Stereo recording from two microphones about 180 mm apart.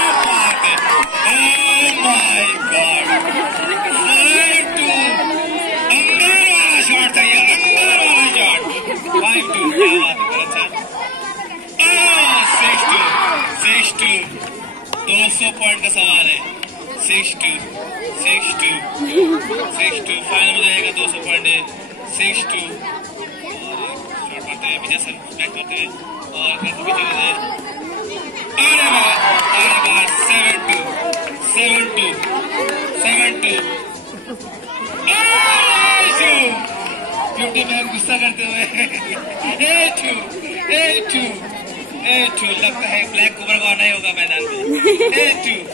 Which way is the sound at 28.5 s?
5° right (ahead or behind).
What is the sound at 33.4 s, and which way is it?
Speech, 50° right (ahead or behind).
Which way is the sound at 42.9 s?
5° right (ahead or behind).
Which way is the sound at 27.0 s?
50° right (ahead or behind).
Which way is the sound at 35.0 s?
10° right (ahead or behind).